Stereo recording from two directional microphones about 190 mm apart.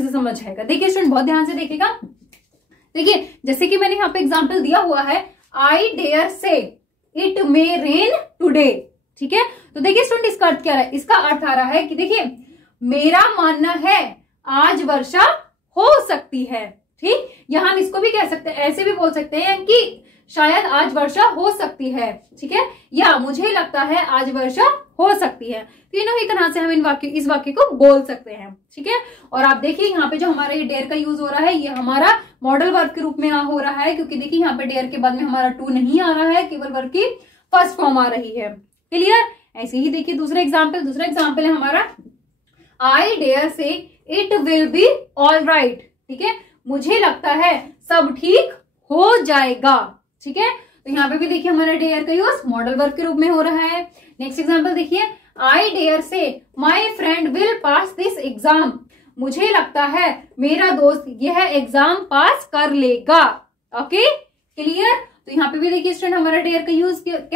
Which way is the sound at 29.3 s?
10° left (ahead or behind).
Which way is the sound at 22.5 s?
10° left (ahead or behind).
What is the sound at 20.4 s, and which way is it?
A woman's voice, 10° left (ahead or behind).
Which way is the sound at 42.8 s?
10° left (ahead or behind).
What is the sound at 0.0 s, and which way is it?
A woman's voice, 5° left (ahead or behind).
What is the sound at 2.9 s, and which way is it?
A child's voice, 20° left (ahead or behind).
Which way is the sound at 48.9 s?
5° left (ahead or behind).